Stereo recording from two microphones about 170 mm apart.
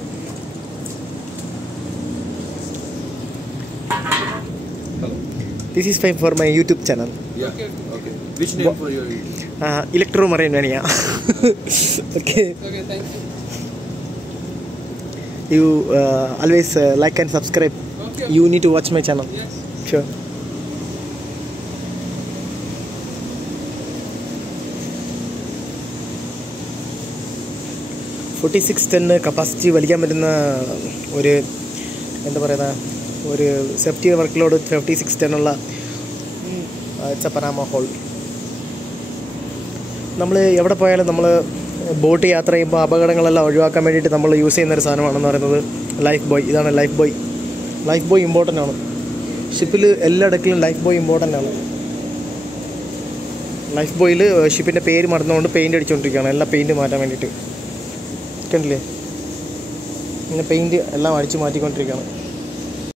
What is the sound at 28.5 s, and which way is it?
Speech, 10° right (ahead or behind).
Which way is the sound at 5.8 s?
10° right (ahead or behind).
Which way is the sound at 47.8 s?
20° right (ahead or behind).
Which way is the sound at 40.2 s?
5° right (ahead or behind).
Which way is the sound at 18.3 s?
35° right (ahead or behind).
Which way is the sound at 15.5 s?
10° right (ahead or behind).